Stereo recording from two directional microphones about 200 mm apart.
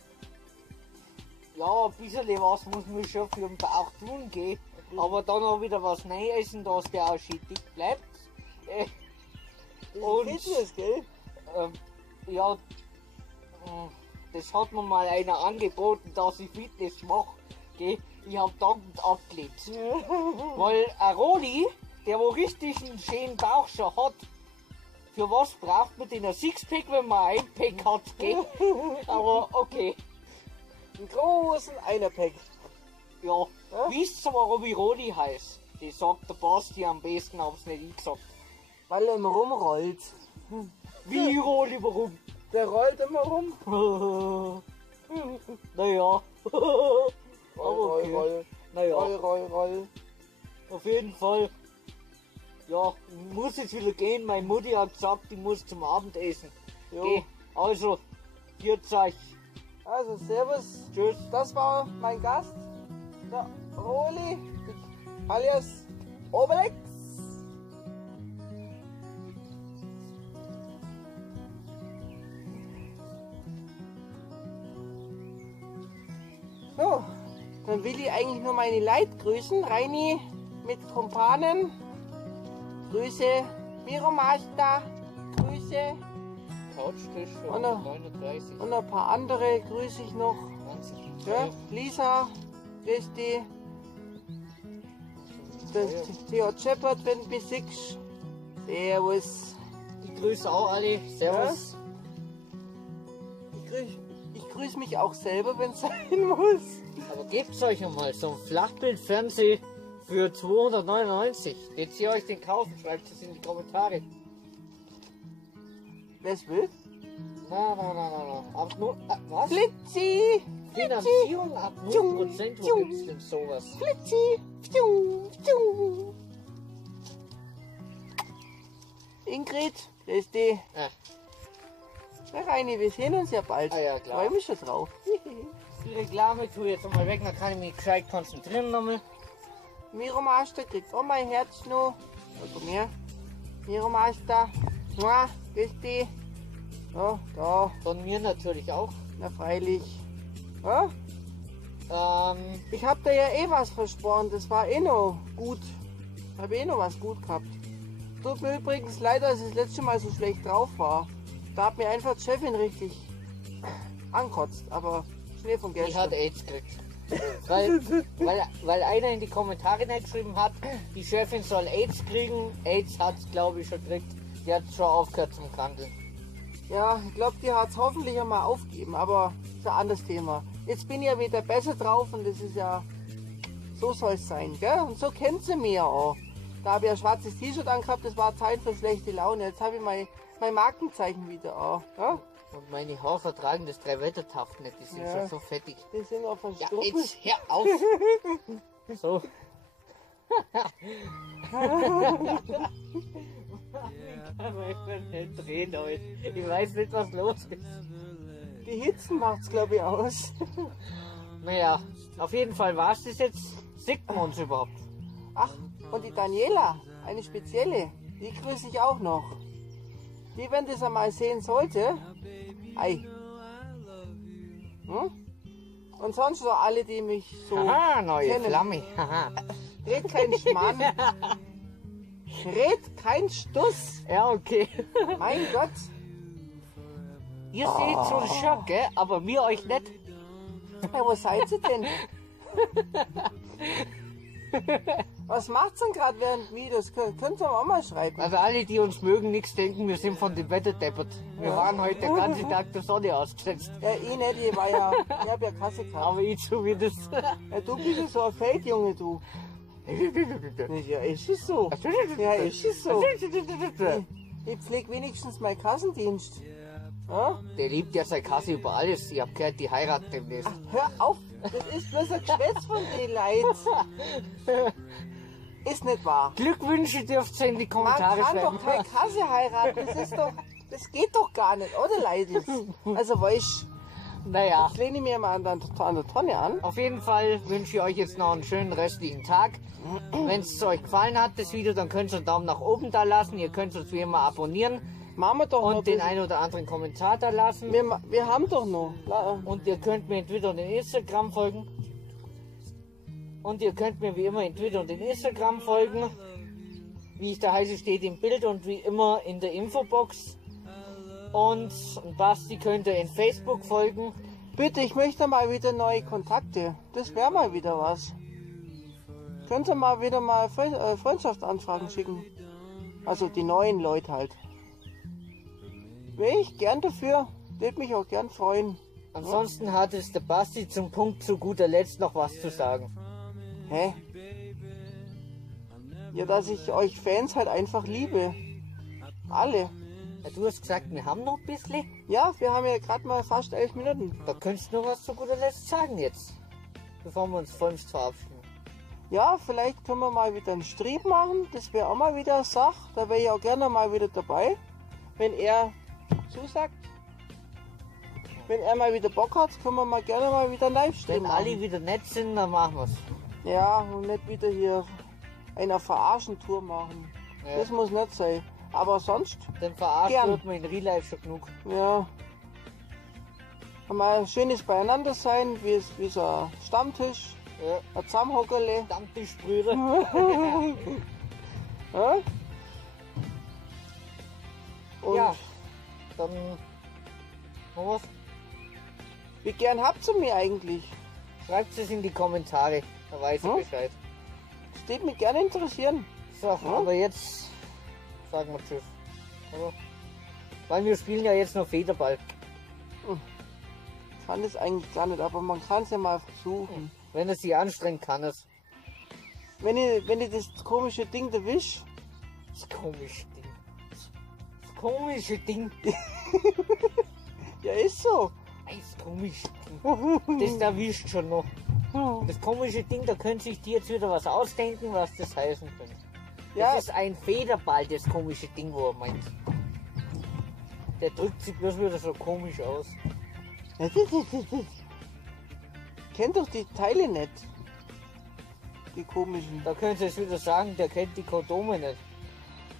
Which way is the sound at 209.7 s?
20° right (ahead or behind).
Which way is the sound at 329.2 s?
15° right (ahead or behind).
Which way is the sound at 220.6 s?
20° right (ahead or behind).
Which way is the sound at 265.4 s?
15° right (ahead or behind).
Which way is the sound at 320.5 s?
30° right (ahead or behind).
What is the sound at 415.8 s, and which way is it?
Music, 15° left (ahead or behind).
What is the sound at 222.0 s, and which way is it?
Music, centre (ahead or behind).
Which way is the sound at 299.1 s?
30° right (ahead or behind).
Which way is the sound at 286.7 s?
10° right (ahead or behind).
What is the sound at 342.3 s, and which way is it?
Speech, 30° right (ahead or behind).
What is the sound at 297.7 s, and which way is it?
A man's voice, 5° left (ahead or behind).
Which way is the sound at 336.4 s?
10° left (ahead or behind).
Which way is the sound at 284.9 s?
10° left (ahead or behind).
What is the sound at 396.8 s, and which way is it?
Speech, 15° right (ahead or behind).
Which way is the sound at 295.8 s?
10° right (ahead or behind).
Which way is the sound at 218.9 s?
20° right (ahead or behind).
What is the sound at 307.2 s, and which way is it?
Speech, 15° right (ahead or behind).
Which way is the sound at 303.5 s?
5° right (ahead or behind).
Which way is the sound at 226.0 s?
15° right (ahead or behind).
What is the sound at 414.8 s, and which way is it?
Speech, 5° right (ahead or behind).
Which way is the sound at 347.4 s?
15° right (ahead or behind).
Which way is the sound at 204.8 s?
10° right (ahead or behind).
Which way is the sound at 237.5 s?
10° right (ahead or behind).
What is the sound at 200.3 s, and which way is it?
Speech, 20° right (ahead or behind).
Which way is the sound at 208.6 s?
20° right (ahead or behind).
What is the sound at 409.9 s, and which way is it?
Speech, 10° left (ahead or behind).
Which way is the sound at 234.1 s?
15° right (ahead or behind).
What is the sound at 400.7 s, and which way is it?
Speech, 20° right (ahead or behind).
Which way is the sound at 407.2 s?
15° right (ahead or behind).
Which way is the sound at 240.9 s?
15° right (ahead or behind).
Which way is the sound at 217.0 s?
10° left (ahead or behind).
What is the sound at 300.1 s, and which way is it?
Speech, 10° right (ahead or behind).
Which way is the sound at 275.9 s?
15° right (ahead or behind).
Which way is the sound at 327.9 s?
30° right (ahead or behind).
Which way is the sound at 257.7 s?
20° right (ahead or behind).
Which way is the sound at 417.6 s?
10° left (ahead or behind).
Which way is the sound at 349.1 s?
30° right (ahead or behind).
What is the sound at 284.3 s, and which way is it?
Speech, 15° right (ahead or behind).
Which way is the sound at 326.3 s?
10° left (ahead or behind).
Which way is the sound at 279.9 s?
20° right (ahead or behind).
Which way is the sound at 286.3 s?
35° right (ahead or behind).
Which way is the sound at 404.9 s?
30° right (ahead or behind).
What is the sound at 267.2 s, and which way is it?
Speech, 15° right (ahead or behind).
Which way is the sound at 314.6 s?
10° left (ahead or behind).